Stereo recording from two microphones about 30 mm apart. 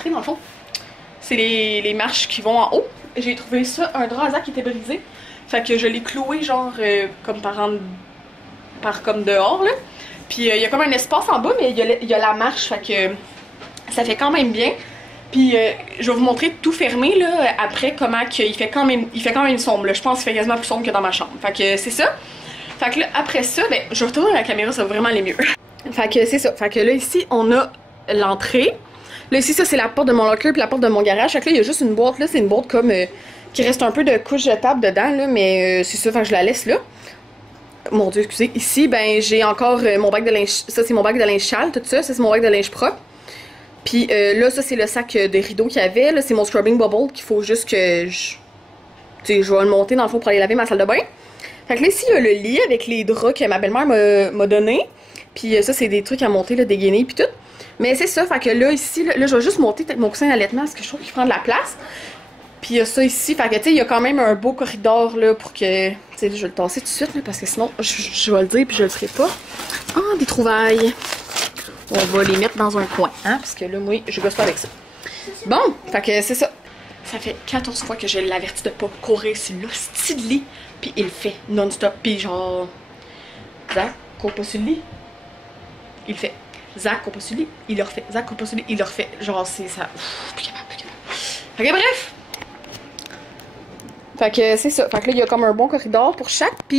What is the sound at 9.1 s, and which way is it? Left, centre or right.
Speech, left.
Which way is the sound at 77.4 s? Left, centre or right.
Centre.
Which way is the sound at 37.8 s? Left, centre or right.
Centre.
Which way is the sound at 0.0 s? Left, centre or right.
Centre.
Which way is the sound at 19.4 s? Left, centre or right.
Centre.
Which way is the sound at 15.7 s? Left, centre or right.
Centre.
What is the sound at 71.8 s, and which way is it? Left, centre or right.
Speech, right.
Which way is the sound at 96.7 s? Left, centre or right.
Centre.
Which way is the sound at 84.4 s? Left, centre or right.
Centre.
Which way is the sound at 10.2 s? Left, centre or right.
Left.